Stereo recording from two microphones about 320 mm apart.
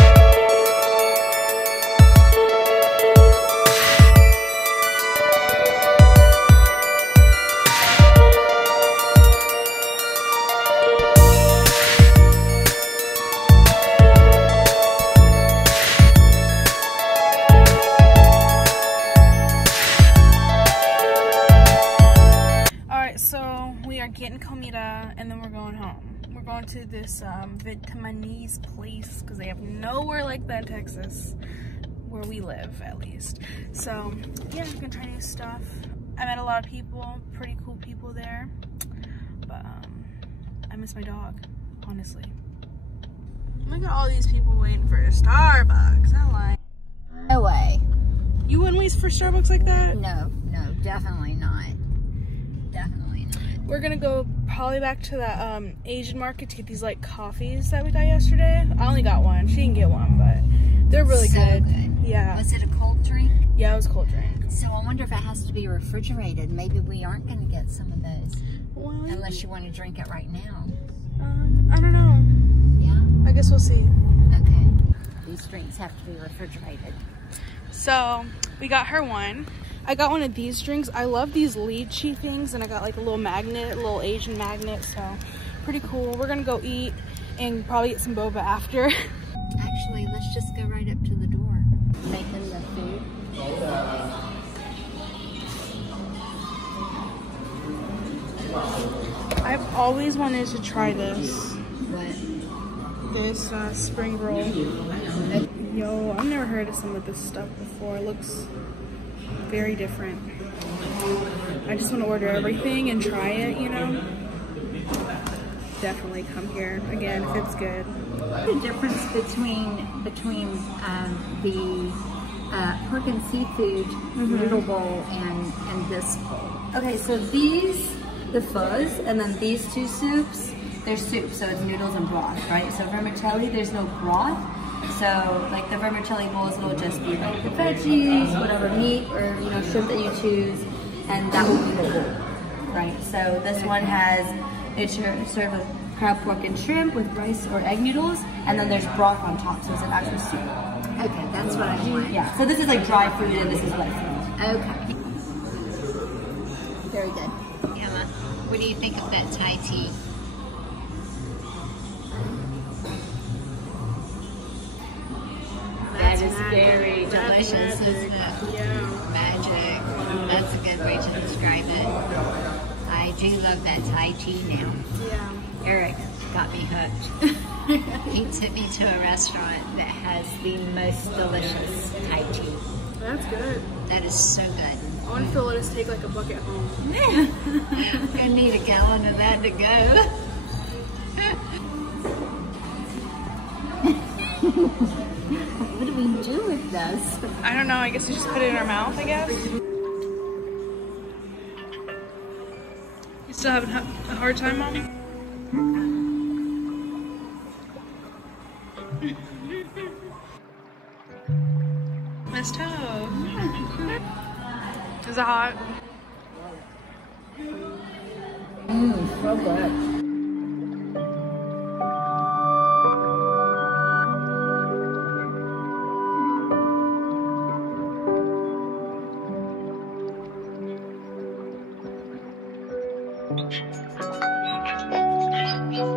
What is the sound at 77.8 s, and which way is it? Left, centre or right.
Speech, centre.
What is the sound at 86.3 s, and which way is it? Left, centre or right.
Speech, centre.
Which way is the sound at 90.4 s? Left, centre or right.
Right.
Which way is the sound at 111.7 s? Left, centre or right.
Centre.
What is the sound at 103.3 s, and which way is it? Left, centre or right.
A woman's voice, centre.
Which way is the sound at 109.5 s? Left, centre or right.
Centre.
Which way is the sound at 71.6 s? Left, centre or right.
Centre.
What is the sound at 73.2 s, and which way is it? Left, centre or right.
Vehicle, centre.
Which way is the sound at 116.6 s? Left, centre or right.
Centre.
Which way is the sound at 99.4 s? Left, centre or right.
Centre.